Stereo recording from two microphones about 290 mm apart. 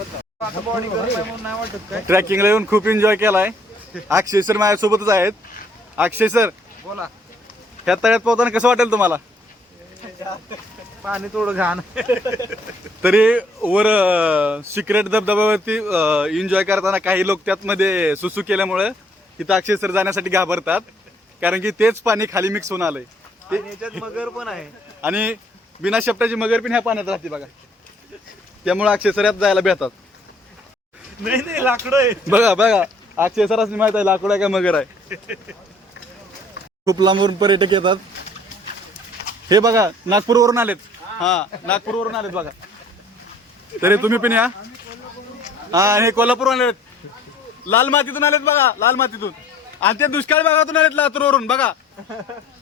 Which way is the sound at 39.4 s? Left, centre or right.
Centre.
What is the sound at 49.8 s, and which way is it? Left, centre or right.
A man's voice, centre.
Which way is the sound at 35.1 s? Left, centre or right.
Centre.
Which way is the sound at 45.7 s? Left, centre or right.
Centre.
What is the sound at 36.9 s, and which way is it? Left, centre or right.
A man's voice, centre.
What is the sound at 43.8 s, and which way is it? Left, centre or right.
A man's voice, centre.